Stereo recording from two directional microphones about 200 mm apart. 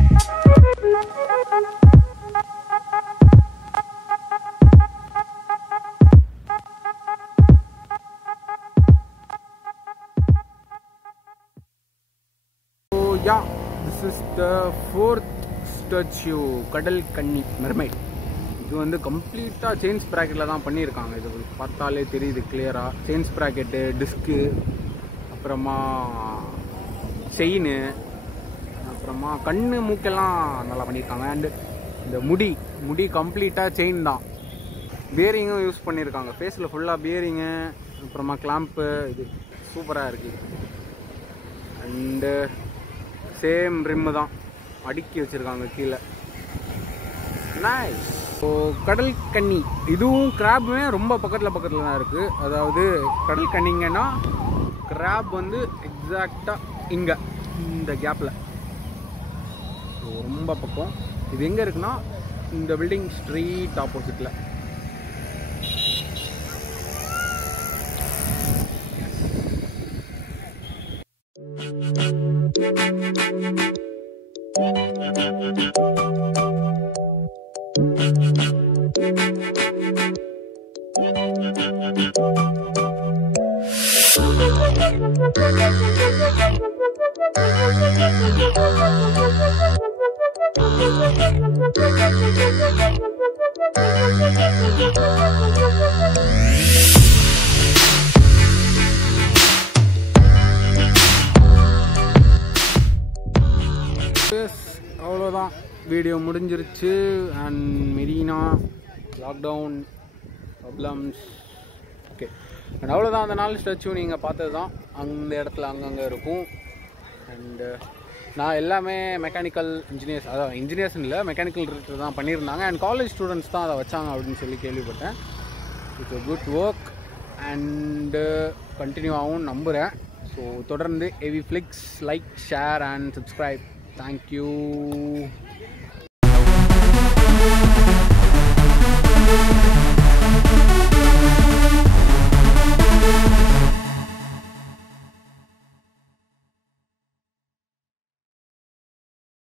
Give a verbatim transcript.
Yeah, this is the fourth statue, Kadal Kanni mermaid. இது வந்து கம்ப்ளீட்டா செயின் ஸ்ப்ராக்கெட்ல தான் பண்ணிருக்காங்க. இது பார்த்தாலே தெரியுது கிளியரா. செயின் ஸ்ப்ராக்கெட், டிஸ்க், அப்புறமா செயின், அப்புறமா கண்ணு மூக்கெல்லாம் நல்லா பண்ணிருக்காங்க. அண்ட் இந்த முடி முடி கம்ப்ளீட்டா செயின் தான். பியரிங்கும் யூஸ் பண்ணிருக்காங்க. ஃபேஸ்ல ஃபுல்லா பியரிங், அப்புறமா கிளாம்ப். இது சூப்பரா இருக்கு. அண்ட் சேம் ரிம்மு தான் அடுக்கி வச்சிருக்காங்க கீழே. நைஸ். ஸோ கடல் கன்னி இதுவும் கிராப்புமே ரொம்ப பக்கத்தில் பக்கத்தில் தான் இருக்குது. அதாவது கடல் கன்னிங்கன்னா கிராப் வந்து எக்ஸாக்டாக இங்கே இந்த கேப்பில். ஸோ ரொம்ப பக்கம். இது எங்கே இருக்குன்னா இந்த பில்டிங் ஸ்ட்ரீட் ஆப்போசிட்டில். அவ்வளோதான், வீடியோ முடிஞ்சிருச்சு. And Marina lockdown problems okay. And அவ்வளோதான், அந்த நாலு ஸ்டாச்சு நீங்கள் பார்த்தது தான். அந்த இடத்துல அங்கங்கே இருக்கும். அண்டு நான் எல்லாமே மெக்கானிக்கல் இன்ஜினியர்ஸ், அதான் இன்ஜினியர்ஸ் இல்லை மெக்கானிக்கல் ரிலேட்டட் தான் பண்ணியிருந்தாங்க. அண்ட் காலேஜ் ஸ்டூடெண்ட்ஸ் தான் அதை வச்சாங்க அப்படின்னு சொல்லி கேள்விப்பட்டேன். It's a good work and continue ஆகும் நம்புகிறேன். ஸோ தொடர்ந்து AV flakes like, share and subscribe. Thank you.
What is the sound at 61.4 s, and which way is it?
Speech, 10° right (ahead or behind).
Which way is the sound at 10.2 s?
Centre (ahead or behind).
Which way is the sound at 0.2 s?
Centre (ahead or behind).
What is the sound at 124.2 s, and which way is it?
Speech, 40° left (ahead or behind).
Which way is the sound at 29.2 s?
5° left (ahead or behind).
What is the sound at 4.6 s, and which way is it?
Music, centre (ahead or behind).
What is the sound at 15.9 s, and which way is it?
Speech, 10° left (ahead or behind).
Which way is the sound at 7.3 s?
Centre (ahead or behind).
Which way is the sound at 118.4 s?
5° left (ahead or behind).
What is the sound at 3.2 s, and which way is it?
Heart sounds, centre (ahead or behind).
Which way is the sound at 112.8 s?
5° left (ahead or behind).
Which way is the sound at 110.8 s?
5° left (ahead or behind).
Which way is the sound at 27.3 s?
10° left (ahead or behind).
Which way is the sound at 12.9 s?
10° left (ahead or behind).